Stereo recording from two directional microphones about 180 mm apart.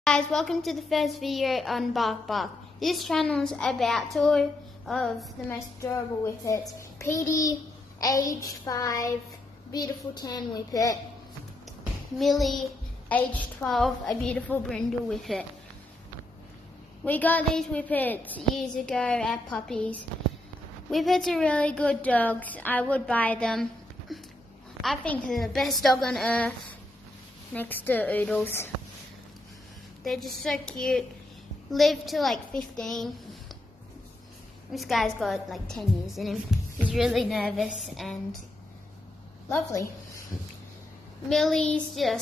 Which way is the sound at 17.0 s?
10° left (ahead or behind).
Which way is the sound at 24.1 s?
Centre (ahead or behind).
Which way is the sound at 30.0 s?
Centre (ahead or behind).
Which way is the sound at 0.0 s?
5° left (ahead or behind).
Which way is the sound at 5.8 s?
15° left (ahead or behind).